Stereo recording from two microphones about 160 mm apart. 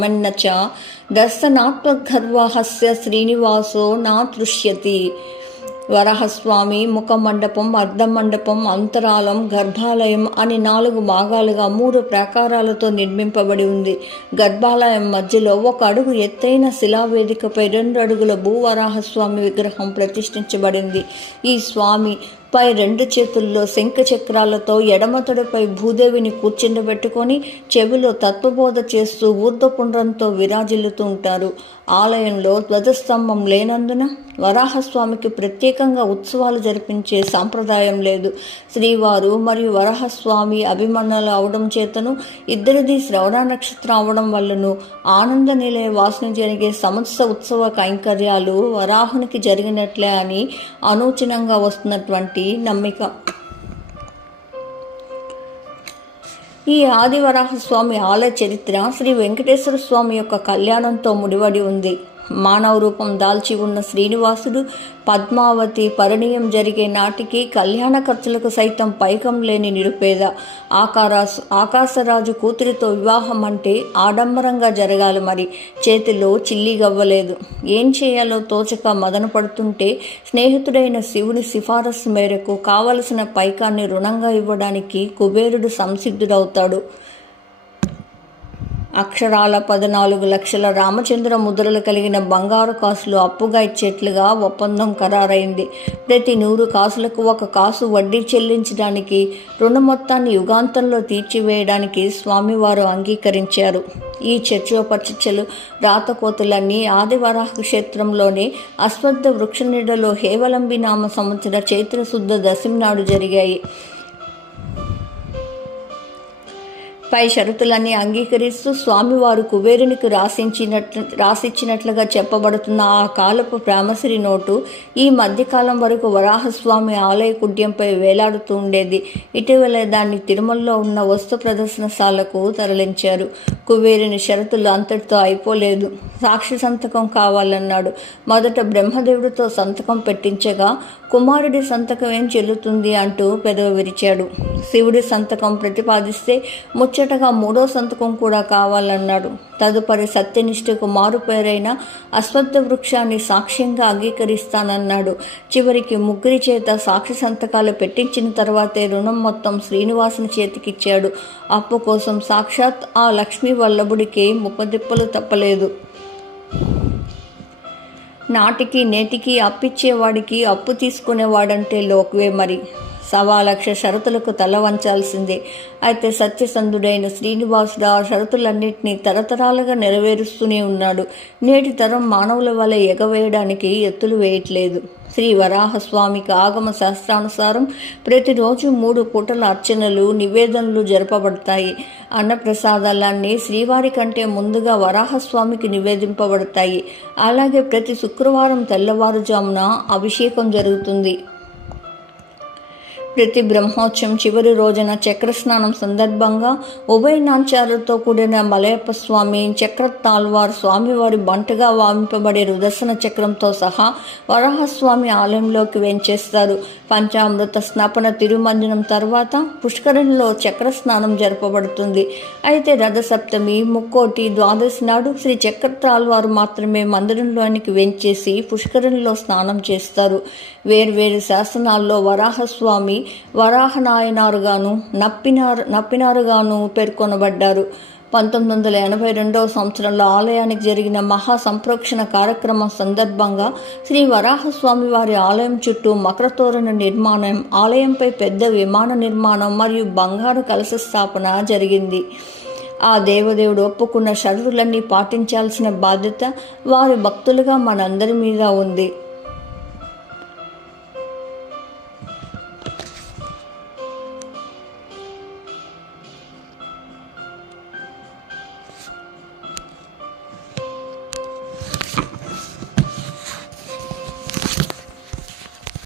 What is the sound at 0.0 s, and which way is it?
A woman's voice, 45° left (ahead or behind).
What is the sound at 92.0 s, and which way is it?
Speech, 45° left (ahead or behind).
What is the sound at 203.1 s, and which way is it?
A woman's voice, 45° left (ahead or behind).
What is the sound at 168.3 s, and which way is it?
A woman's voice, 45° left (ahead or behind).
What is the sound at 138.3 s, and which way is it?
A woman's voice, 45° left (ahead or behind).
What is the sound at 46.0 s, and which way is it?
Speech, 40° left (ahead or behind).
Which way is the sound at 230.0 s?
45° left (ahead or behind).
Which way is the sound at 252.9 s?
45° left (ahead or behind).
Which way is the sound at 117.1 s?
50° left (ahead or behind).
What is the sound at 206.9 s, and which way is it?
Speech, 40° left (ahead or behind).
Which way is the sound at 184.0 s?
45° left (ahead or behind).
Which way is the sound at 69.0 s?
40° left (ahead or behind).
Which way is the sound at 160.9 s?
45° left (ahead or behind).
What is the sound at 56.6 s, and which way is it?
A woman's voice, 45° left (ahead or behind).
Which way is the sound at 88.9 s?
50° left (ahead or behind).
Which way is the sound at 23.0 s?
40° left (ahead or behind).